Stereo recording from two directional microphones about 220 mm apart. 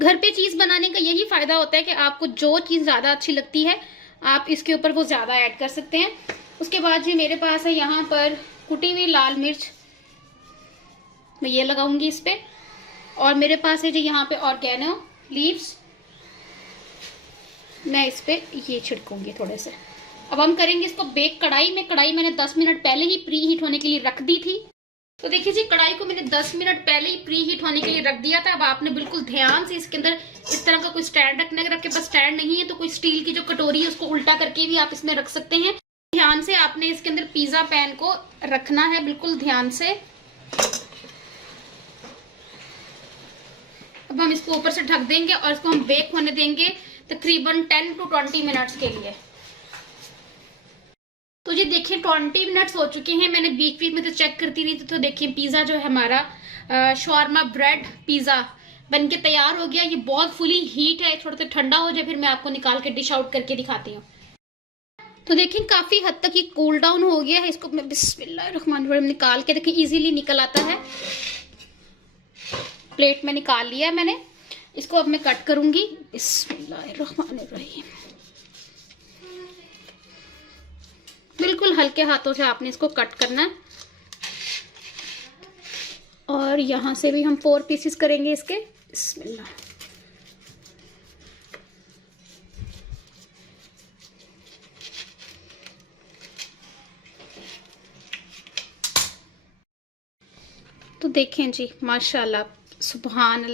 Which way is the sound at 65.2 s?
30° left (ahead or behind).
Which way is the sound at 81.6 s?
40° left (ahead or behind).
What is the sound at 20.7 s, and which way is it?
A woman's voice, 30° left (ahead or behind).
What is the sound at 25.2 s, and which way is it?
A woman's voice, 30° right (ahead or behind).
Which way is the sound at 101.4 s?
40° left (ahead or behind).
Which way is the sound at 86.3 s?
25° left (ahead or behind).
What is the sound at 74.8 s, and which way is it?
A woman's voice, 30° left (ahead or behind).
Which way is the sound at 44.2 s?
45° right (ahead or behind).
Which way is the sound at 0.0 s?
40° left (ahead or behind).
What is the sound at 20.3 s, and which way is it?
A woman's voice, 25° left (ahead or behind).